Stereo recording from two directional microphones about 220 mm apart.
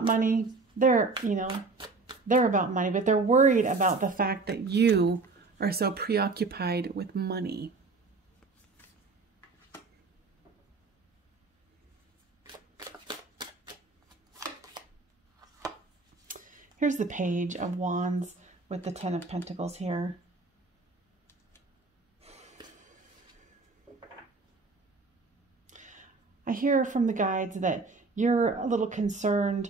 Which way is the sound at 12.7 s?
20° right (ahead or behind).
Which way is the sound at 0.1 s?
35° right (ahead or behind).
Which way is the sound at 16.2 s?
40° right (ahead or behind).